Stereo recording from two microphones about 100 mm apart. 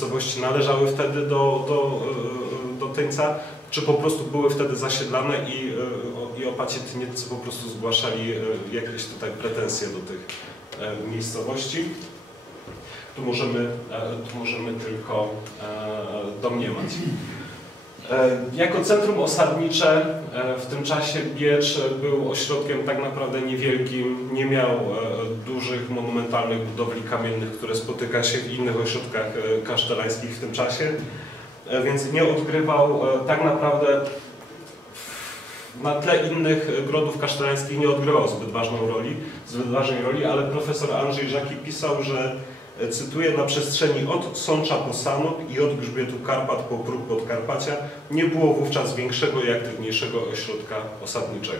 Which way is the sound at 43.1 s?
25° left (ahead or behind).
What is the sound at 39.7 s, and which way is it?
A man's voice, 10° left (ahead or behind).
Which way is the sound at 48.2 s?
15° left (ahead or behind).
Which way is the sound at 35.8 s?
20° left (ahead or behind).